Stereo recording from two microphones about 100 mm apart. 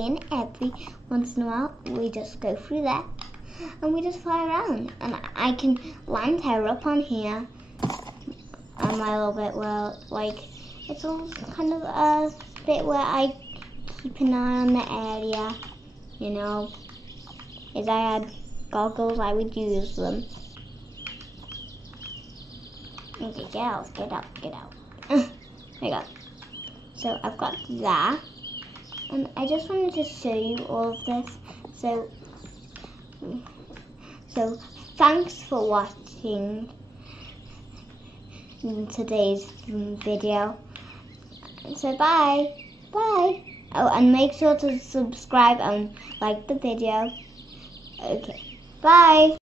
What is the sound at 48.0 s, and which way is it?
A woman's voice, 5° right (ahead or behind).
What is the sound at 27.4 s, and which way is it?
A woman's voice, 10° right (ahead or behind).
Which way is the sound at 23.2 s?
Centre (ahead or behind).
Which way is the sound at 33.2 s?
20° right (ahead or behind).